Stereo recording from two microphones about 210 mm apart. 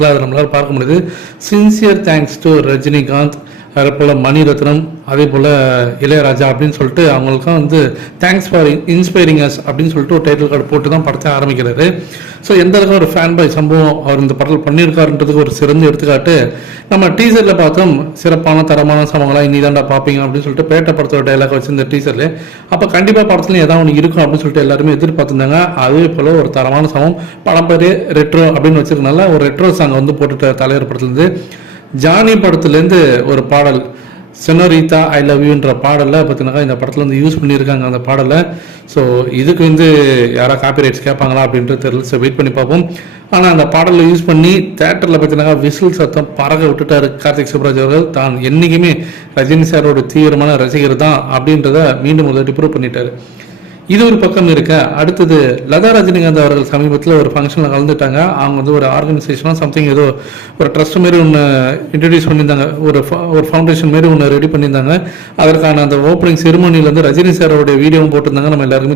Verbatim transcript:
அதை நம்மளால் பார்க்க முடியுது. சின்சியர் தேங்க்ஸ் டு ரஜினிகாந்த், அதே போல் மணிரத்னம், அதே போல் இளையராஜா அப்படின்னு சொல்லிட்டு அவங்களுக்கும் வந்து தேங்க்ஸ் ஃபார் இன்ஸ்பைரிங் அஸ் அப்படின்னு சொல்லிட்டு ஒரு டைட்டில் கார்டு போட்டு தான் படத்தை ஆரம்பிக்கிறாரு. ஸோ எந்த அளவுக்கு ஒரு ஃபேன் பாய் சம்பவம் அவர் இந்த படத்தில் பண்ணியிருக்காருன்றதுக்கு ஒரு சிறந்த எடுத்துக்காட்டு நம்ம டீசரில் பார்த்தோம். சிறப்பான தரமான சமங்களாக இனி தாண்டா பார்ப்பீங்க அப்படின்னு சொல்லிட்டு பேட்ட படத்தோட டைலாக் வச்சு இந்த டீசரில் அப்போ கண்டிப்பாக படத்துலையும் ஏதாவது ஒன்று இருக்கும் அப்படின்னு சொல்லிட்டு எல்லாருமே எதிர்பார்த்துருந்தாங்க. அதே போல் ஒரு தரமான சமம் படம் பேர் ரெட்ரோ அப்படின்னு வச்சிருக்கனால ஒரு ரெட்ரோ சாங் வந்து போட்டுட்ட தலைவர் படத்துலேருந்து. ஜானி படத்துலேருந்து ஒரு பாடல் செனோரிதா ஐ லவ் யூன்ற பாடலில் பார்த்தீங்கன்னா இந்த படத்தில் வந்து யூஸ் பண்ணியிருக்காங்க அந்த பாடலை. ஸோ இதுக்கு வந்து யாராவது காப்பிரைட்ஸ் கேட்பாங்களா அப்படின்றது தெரியல. ஸோ வெயிட் பண்ணி பார்ப்போம். ஆனால் அந்த பாடலில் யூஸ் பண்ணி தேட்டரில் பார்த்தீங்கன்னா விசில் சத்தம் பறக்க விட்டுட்டார் கார்த்திக் சுப்ராஜ் அவர்கள். தான் என்றைக்குமே ரஜினி சாரோட தீவிரமான ரசிகர் தான் அப்படின்றத மீண்டும் ஒரு வாட்டி ப்ரூவ் பண்ணிட்டார். இது ஒரு பக்கம் இருக்க, அடுத்தது லதா ரஜினிகாந்த் அவர்கள் சமீபத்தில் ஒரு ஃபங்க்ஷனில் கலந்துட்டாங்க. அவங்க வந்து ஒரு ஆர்கனைசேஷனாக சம்திங் ஏதோ ஒரு ட்ரஸ்ட் மாரி ஒன்று இன்ட்ரடியூஸ் பண்ணியிருந்தாங்க, ஒரு ஒரு ஃபவுண்டேஷன் மாரி ஒன்று ரெடி பண்ணியிருந்தாங்க. அதற்கான அந்த ஓப்பனிங் செரிமனியில் வந்து ரஜினி சாரோடைய வீடியோவும் போட்டிருந்தாங்க. நம்ம எல்லாருக்குமே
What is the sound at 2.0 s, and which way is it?
A man's voice, 45° right (ahead or behind).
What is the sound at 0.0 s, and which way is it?
A man's voice, 50° right (ahead or behind).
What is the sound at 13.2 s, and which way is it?
A man's voice, 50° right (ahead or behind).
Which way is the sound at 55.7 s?
50° right (ahead or behind).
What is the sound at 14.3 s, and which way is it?
A man's voice, 55° right (ahead or behind).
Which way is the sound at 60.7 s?
50° right (ahead or behind).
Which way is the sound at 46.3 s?
50° right (ahead or behind).